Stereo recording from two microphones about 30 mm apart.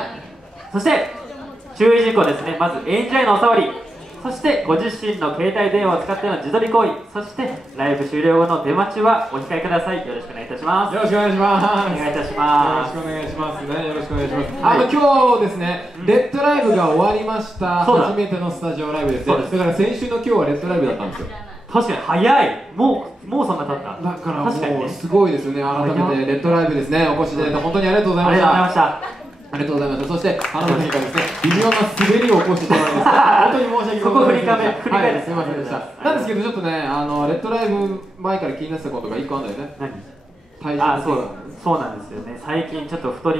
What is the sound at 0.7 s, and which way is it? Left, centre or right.
A man's voice, centre.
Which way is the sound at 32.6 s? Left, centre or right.
Centre.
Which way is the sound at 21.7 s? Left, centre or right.
Centre.